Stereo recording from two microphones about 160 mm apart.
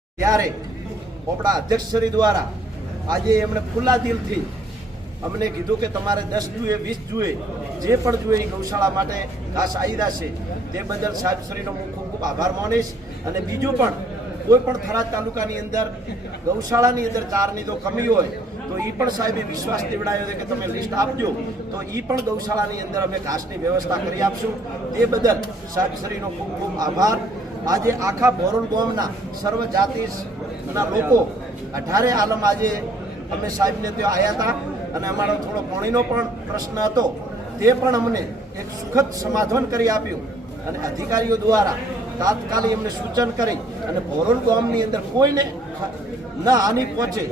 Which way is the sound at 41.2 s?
25° right (ahead or behind).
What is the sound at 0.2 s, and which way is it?
A man's voice, 20° right (ahead or behind).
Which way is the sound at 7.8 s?
20° right (ahead or behind).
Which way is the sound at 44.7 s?
25° right (ahead or behind).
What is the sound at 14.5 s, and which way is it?
A man's voice, 20° right (ahead or behind).